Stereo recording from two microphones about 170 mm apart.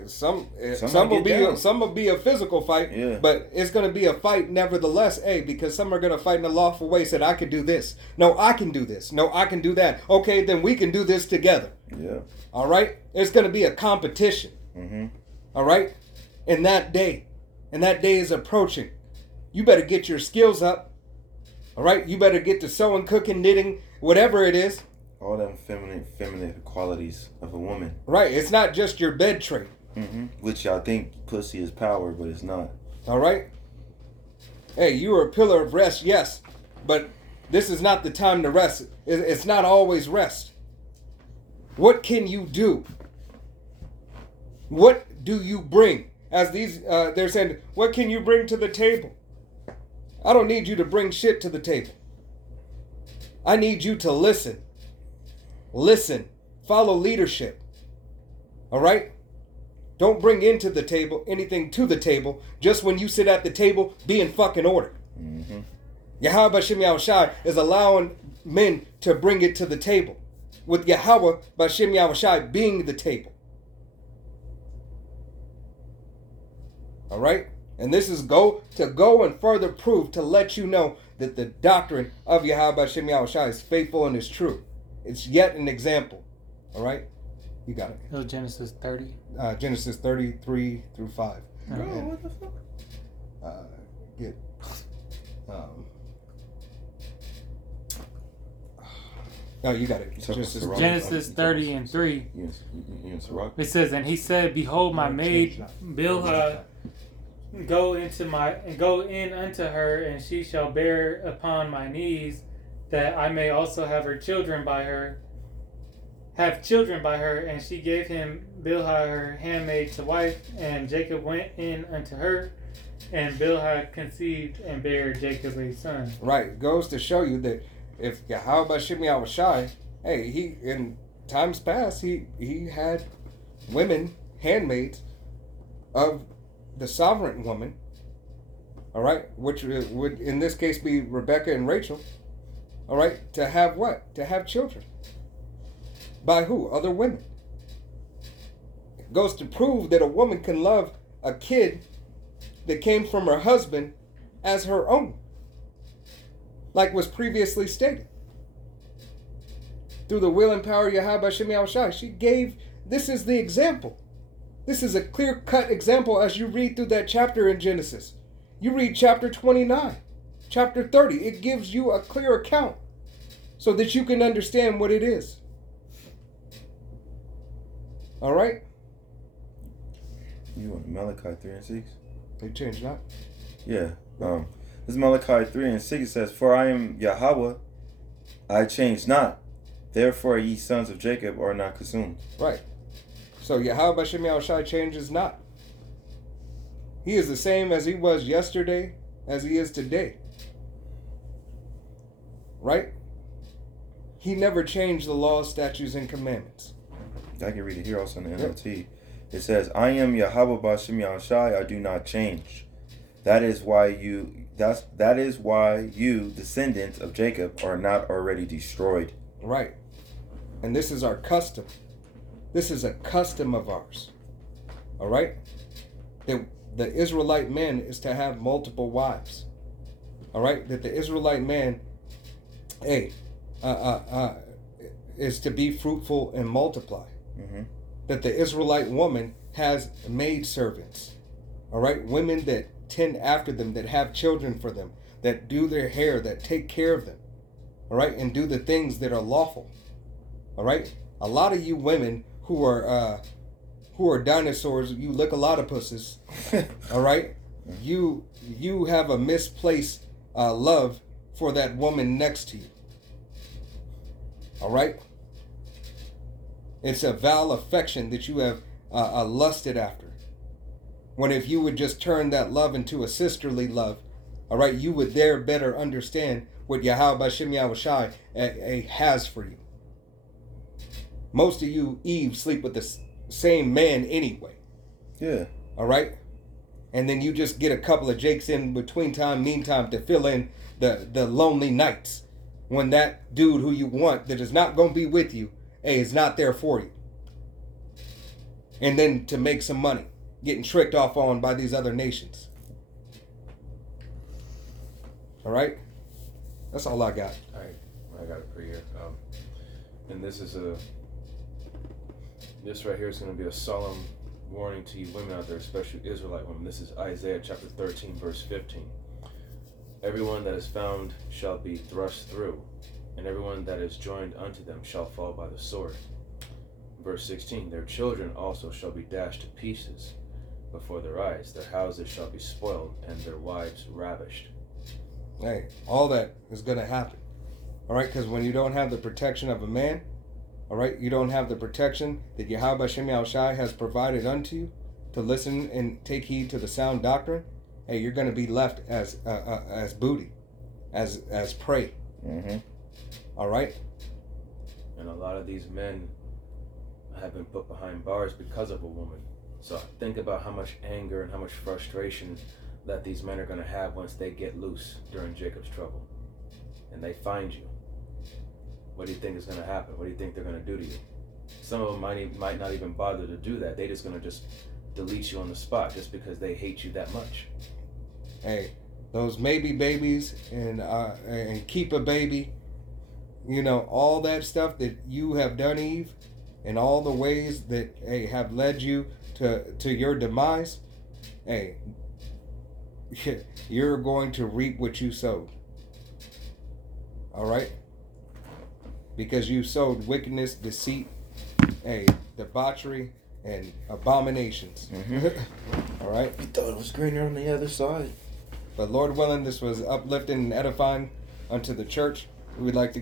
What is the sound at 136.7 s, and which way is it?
Speech, 35° left (ahead or behind).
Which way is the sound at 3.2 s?
30° left (ahead or behind).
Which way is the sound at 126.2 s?
35° left (ahead or behind).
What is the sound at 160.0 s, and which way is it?
Speech, 35° left (ahead or behind).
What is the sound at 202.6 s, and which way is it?
Speech, 35° left (ahead or behind).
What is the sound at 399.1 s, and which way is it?
Speech, 30° left (ahead or behind).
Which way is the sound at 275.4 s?
30° left (ahead or behind).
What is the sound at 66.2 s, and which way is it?
Speech, 35° left (ahead or behind).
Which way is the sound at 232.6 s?
35° left (ahead or behind).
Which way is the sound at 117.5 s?
50° left (ahead or behind).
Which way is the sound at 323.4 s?
15° right (ahead or behind).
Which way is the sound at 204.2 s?
35° left (ahead or behind).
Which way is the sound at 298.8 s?
35° left (ahead or behind).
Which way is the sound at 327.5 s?
20° right (ahead or behind).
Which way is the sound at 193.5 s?
35° left (ahead or behind).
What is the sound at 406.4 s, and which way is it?
Speech, 30° right (ahead or behind).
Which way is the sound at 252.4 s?
30° left (ahead or behind).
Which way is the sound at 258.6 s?
30° left (ahead or behind).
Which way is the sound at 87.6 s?
25° left (ahead or behind).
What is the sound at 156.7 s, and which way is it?
Speech, 35° left (ahead or behind).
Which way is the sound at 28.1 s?
30° left (ahead or behind).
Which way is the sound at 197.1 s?
35° left (ahead or behind).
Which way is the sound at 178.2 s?
35° left (ahead or behind).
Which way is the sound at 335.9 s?
30° left (ahead or behind).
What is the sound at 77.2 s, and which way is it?
Speech, 35° left (ahead or behind).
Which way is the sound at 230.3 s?
30° left (ahead or behind).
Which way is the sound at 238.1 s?
30° left (ahead or behind).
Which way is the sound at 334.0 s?
20° right (ahead or behind).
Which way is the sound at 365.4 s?
20° right (ahead or behind).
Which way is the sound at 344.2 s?
35° left (ahead or behind).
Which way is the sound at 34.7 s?
35° left (ahead or behind).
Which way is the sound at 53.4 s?
30° left (ahead or behind).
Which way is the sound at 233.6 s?
30° left (ahead or behind).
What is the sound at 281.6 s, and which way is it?
Speech, 35° left (ahead or behind).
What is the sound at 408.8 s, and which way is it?
Speech, 30° left (ahead or behind).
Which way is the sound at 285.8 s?
30° left (ahead or behind).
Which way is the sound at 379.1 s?
35° left (ahead or behind).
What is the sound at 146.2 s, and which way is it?
A man's voice, 35° left (ahead or behind).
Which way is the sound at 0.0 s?
35° left (ahead or behind).